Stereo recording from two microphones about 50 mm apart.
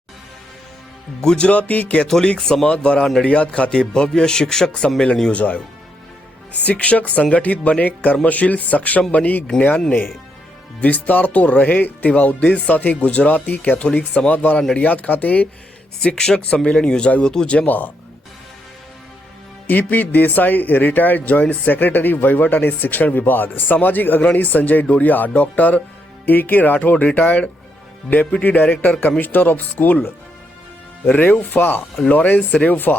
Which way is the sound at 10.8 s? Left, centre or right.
Left.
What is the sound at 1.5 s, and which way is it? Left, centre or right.
Speech, left.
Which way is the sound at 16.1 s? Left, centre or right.
Centre.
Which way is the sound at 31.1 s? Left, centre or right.
Left.